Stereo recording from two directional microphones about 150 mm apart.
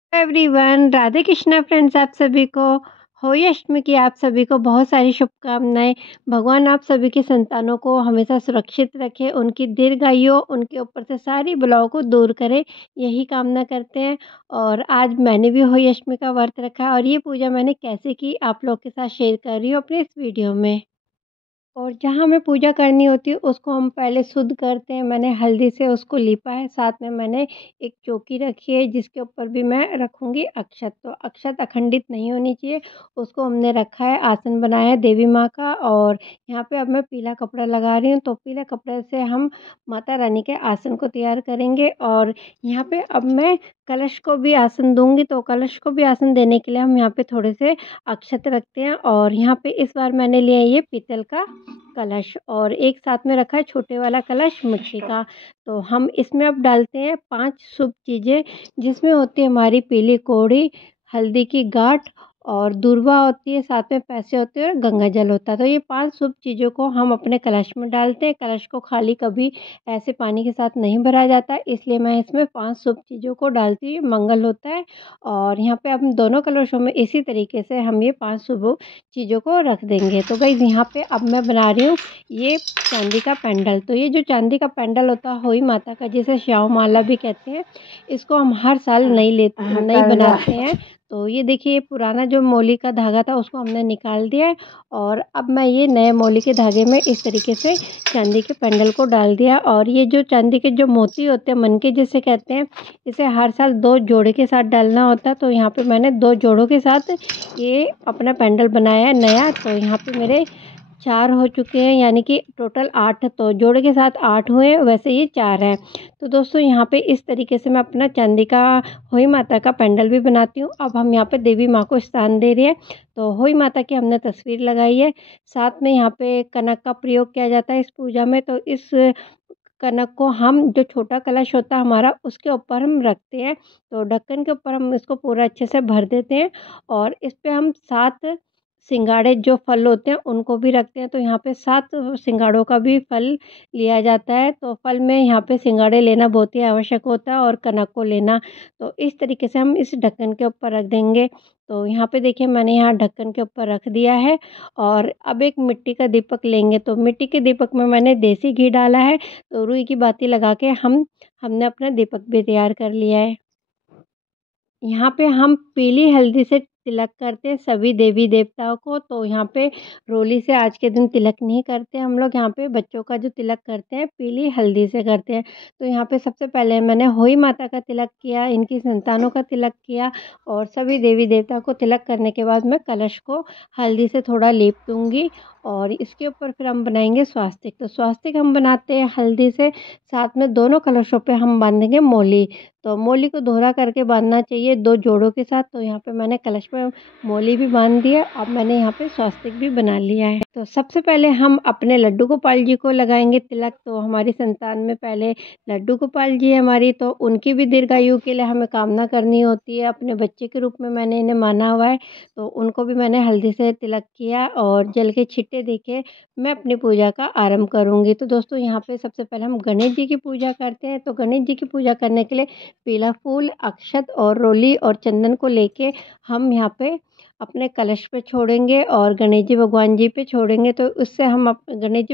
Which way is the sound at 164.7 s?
45° left (ahead or behind).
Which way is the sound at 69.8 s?
40° left (ahead or behind).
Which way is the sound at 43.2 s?
25° left (ahead or behind).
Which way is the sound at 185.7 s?
35° left (ahead or behind).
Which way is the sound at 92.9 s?
40° left (ahead or behind).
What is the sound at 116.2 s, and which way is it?
A woman's voice, 40° left (ahead or behind).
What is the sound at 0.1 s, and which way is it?
Speech, 45° left (ahead or behind).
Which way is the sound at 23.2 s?
40° left (ahead or behind).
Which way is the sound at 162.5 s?
40° left (ahead or behind).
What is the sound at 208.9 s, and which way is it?
Speech, 35° left (ahead or behind).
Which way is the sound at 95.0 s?
25° left (ahead or behind).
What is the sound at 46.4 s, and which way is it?
A woman's voice, 40° left (ahead or behind).